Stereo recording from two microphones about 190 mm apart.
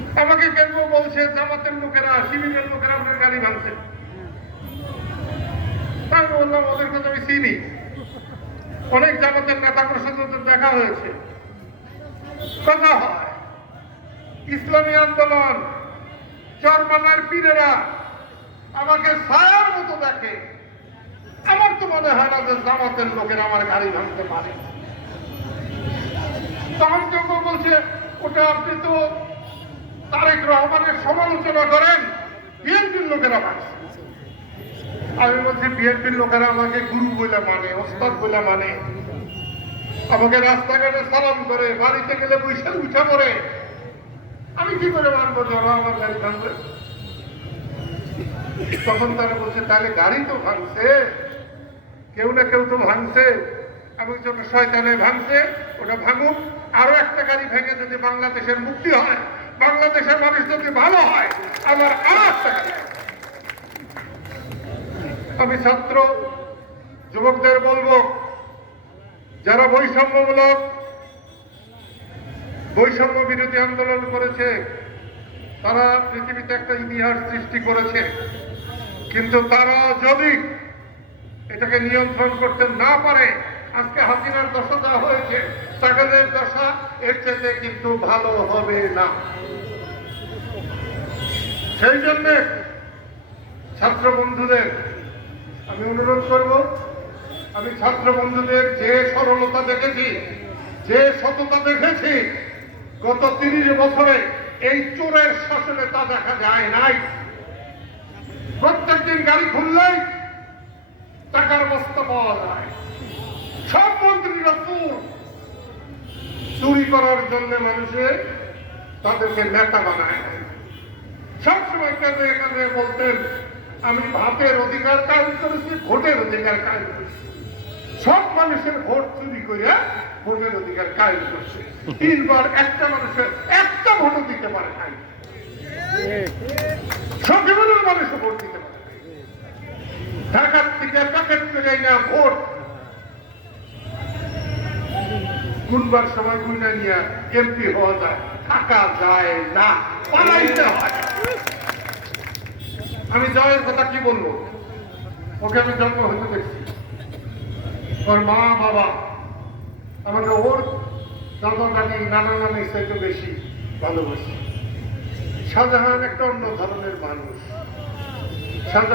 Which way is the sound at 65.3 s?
55° left (ahead or behind).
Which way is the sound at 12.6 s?
55° left (ahead or behind).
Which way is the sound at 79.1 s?
55° left (ahead or behind).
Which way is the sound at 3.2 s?
55° left (ahead or behind).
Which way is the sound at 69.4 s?
55° left (ahead or behind).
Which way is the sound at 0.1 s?
55° left (ahead or behind).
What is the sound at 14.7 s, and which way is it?
A man's voice, 55° left (ahead or behind).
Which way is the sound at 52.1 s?
55° left (ahead or behind).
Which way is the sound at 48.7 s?
60° right (ahead or behind).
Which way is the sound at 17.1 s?
55° left (ahead or behind).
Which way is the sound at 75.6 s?
55° left (ahead or behind).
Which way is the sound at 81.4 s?
55° left (ahead or behind).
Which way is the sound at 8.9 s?
55° left (ahead or behind).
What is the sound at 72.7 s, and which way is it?
A man's voice, 55° left (ahead or behind).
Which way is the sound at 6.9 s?
55° left (ahead or behind).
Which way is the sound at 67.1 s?
55° left (ahead or behind).